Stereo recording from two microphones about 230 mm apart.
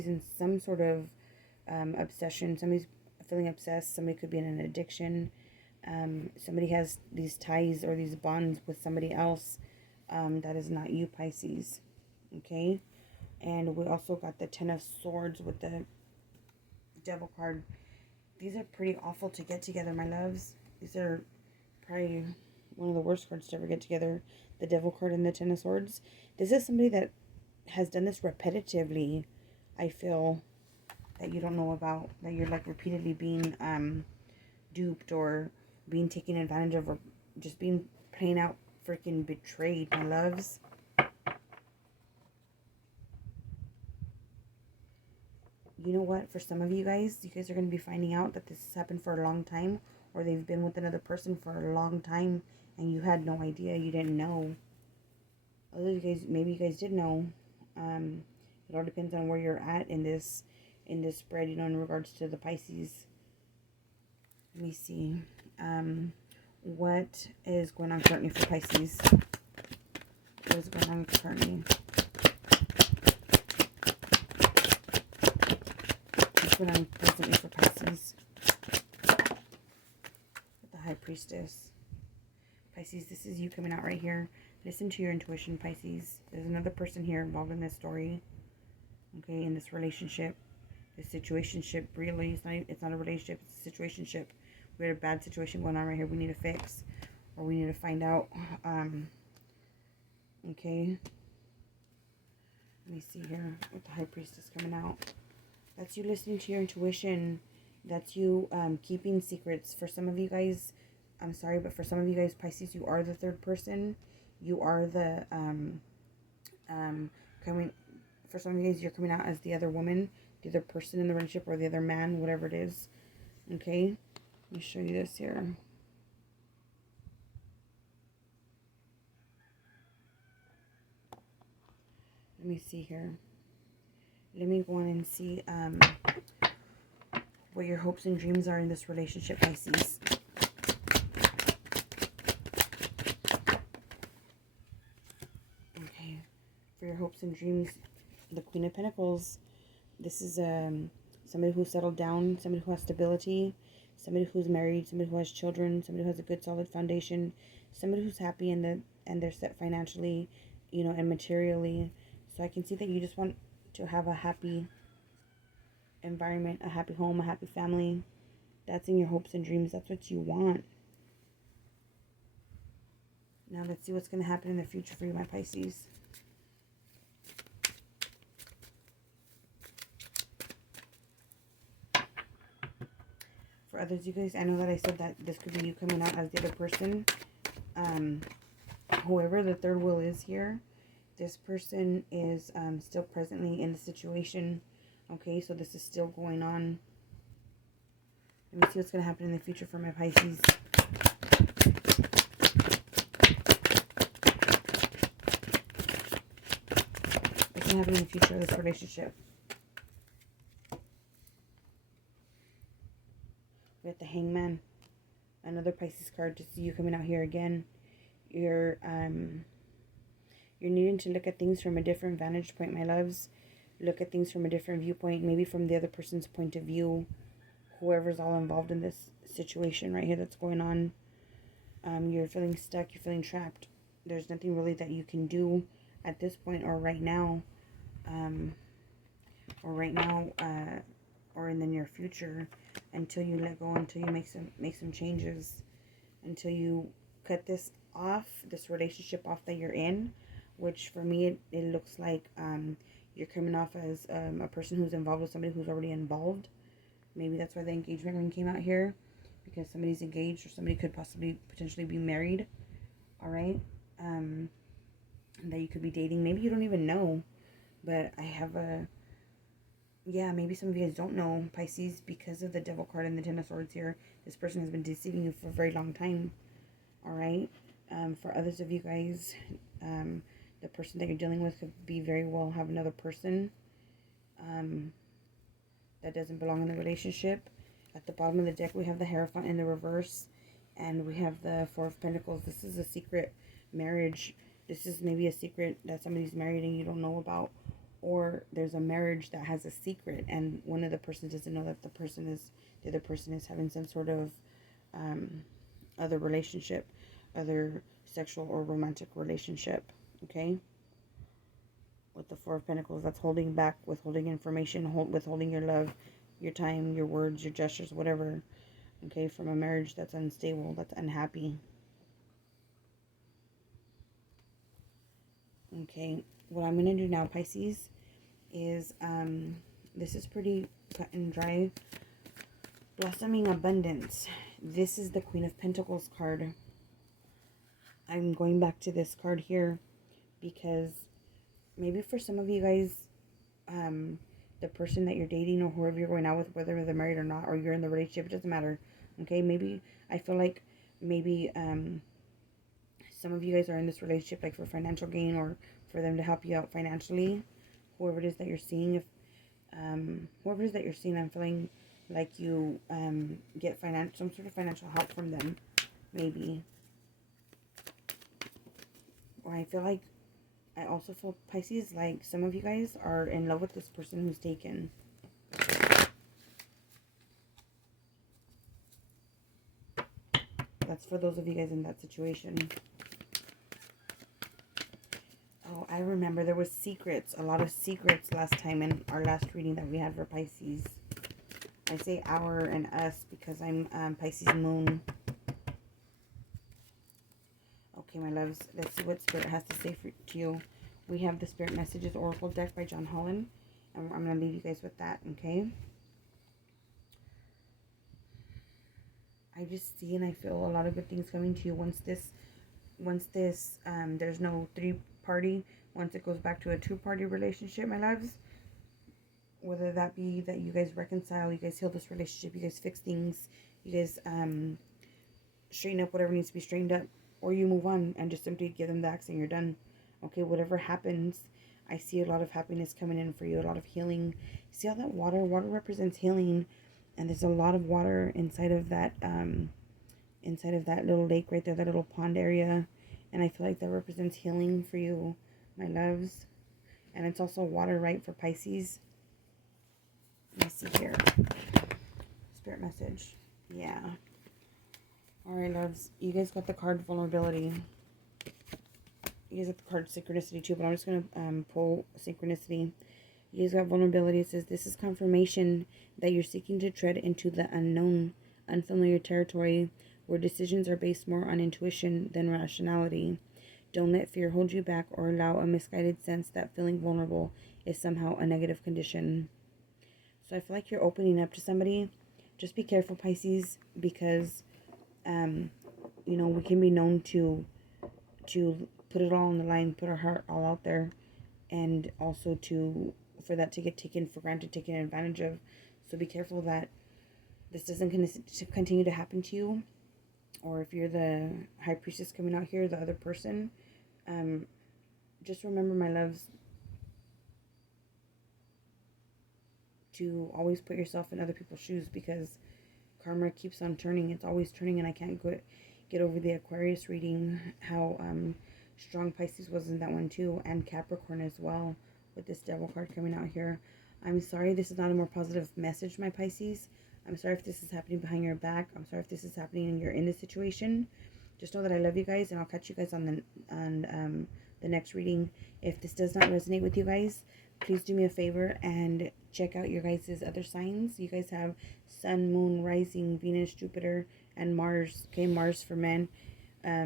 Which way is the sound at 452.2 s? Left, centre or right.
Right.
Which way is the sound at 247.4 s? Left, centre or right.
Right.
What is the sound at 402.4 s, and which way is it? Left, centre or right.
A woman's voice, right.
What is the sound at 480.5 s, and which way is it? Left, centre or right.
Speech, right.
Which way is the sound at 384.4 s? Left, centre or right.
Right.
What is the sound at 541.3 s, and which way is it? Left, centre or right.
Speech, right.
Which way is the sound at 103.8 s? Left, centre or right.
Right.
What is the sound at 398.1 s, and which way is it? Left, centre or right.
A woman's voice, right.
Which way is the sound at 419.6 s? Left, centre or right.
Right.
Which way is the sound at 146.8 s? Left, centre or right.
Right.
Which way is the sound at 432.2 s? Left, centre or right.
Right.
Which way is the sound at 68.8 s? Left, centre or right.
Right.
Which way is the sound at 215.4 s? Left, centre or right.
Right.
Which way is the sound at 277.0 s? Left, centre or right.
Right.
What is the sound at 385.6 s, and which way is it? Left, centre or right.
A woman's voice, right.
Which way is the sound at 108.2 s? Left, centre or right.
Right.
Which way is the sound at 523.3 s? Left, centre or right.
Right.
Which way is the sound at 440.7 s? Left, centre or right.
Right.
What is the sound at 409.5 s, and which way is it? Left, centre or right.
Speech, right.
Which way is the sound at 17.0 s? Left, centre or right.
Right.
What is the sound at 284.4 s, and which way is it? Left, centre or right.
Speech, right.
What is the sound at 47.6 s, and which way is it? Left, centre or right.
Speech, right.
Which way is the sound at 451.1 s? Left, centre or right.
Right.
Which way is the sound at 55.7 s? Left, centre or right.
Right.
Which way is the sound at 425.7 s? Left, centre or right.
Right.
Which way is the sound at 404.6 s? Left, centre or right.
Right.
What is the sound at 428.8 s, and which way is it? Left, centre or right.
Speech, right.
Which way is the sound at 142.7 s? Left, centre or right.
Right.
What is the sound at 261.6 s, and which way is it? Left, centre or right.
Speech, right.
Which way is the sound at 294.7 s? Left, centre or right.
Right.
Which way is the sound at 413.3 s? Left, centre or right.
Right.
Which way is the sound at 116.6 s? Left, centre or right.
Right.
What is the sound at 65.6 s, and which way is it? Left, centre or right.
Speech, right.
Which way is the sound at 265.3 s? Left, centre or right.
Right.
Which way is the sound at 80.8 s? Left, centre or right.
Right.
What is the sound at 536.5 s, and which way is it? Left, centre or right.
Speech, right.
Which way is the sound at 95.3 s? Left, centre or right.
Right.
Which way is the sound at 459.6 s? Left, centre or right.
Right.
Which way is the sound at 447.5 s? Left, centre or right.
Right.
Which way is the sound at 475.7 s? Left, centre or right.
Right.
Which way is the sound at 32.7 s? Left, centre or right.
Right.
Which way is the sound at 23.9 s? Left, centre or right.
Right.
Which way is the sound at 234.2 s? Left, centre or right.
Right.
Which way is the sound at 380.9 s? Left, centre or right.
Right.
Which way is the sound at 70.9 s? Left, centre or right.
Right.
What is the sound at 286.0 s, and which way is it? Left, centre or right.
Speech, right.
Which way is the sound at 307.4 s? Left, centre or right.
Right.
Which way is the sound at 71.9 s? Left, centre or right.
Right.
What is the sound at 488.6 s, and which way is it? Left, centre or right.
Speech, right.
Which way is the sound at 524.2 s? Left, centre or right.
Right.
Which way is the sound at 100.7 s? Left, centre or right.
Right.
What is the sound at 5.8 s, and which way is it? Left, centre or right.
Speech, right.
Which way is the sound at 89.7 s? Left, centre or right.
Right.